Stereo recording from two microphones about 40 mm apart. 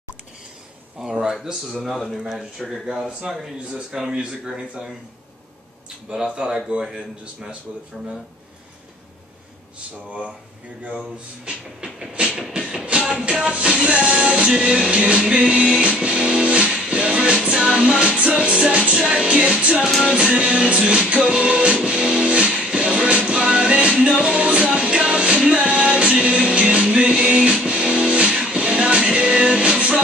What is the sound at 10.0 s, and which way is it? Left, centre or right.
Speech, right.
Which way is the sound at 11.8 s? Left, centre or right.
Right.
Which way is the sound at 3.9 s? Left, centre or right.
Centre.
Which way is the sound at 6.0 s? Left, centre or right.
Right.